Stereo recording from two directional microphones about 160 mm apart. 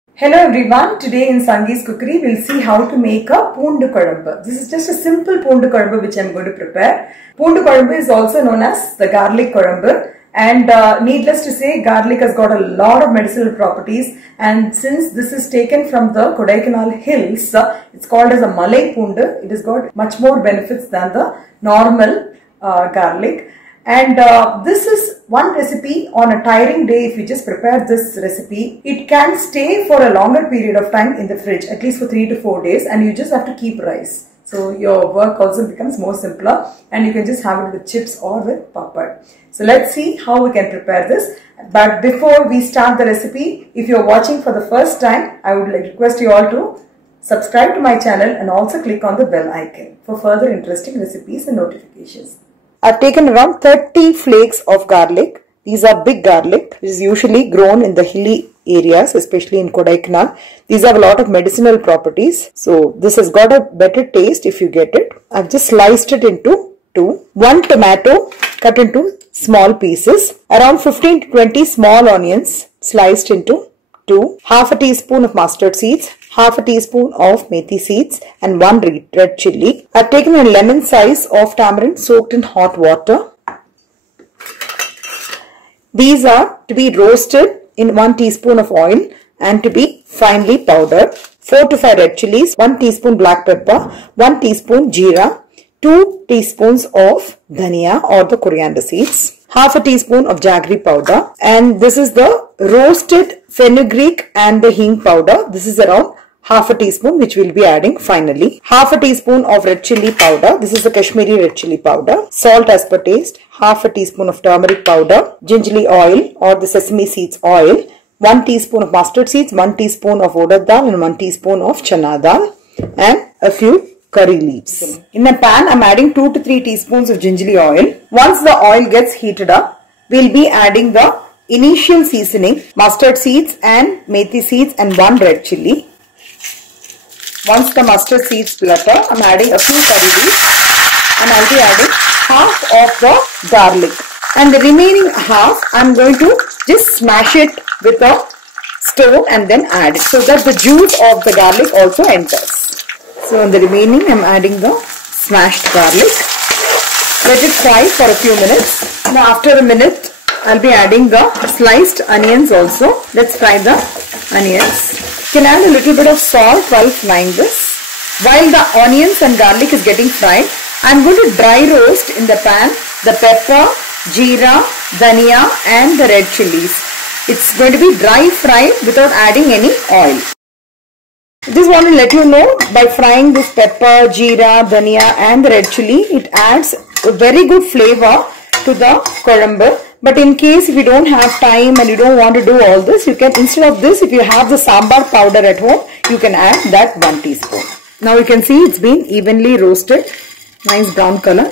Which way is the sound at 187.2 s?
65° left (ahead or behind).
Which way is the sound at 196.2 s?
55° left (ahead or behind).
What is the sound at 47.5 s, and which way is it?
A woman's voice, 5° right (ahead or behind).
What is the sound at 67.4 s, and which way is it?
Speech, 30° right (ahead or behind).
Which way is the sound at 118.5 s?
35° right (ahead or behind).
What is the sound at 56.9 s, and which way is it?
Speech, 10° right (ahead or behind).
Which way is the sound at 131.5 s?
70° left (ahead or behind).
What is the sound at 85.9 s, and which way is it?
Speech, 30° right (ahead or behind).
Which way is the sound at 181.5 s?
45° left (ahead or behind).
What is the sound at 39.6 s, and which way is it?
Speech, centre (ahead or behind).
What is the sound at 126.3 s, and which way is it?
Speech, 50° left (ahead or behind).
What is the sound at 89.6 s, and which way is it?
A woman's voice, 35° right (ahead or behind).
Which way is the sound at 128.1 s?
15° left (ahead or behind).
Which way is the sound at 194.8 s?
45° left (ahead or behind).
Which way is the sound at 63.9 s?
25° right (ahead or behind).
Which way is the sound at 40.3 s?
10° right (ahead or behind).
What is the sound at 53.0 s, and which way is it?
Speech, 10° right (ahead or behind).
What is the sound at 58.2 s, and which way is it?
Speech, 30° right (ahead or behind).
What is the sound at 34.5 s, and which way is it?
Speech, 5° right (ahead or behind).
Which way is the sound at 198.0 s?
75° left (ahead or behind).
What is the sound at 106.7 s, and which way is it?
A woman's voice, 35° right (ahead or behind).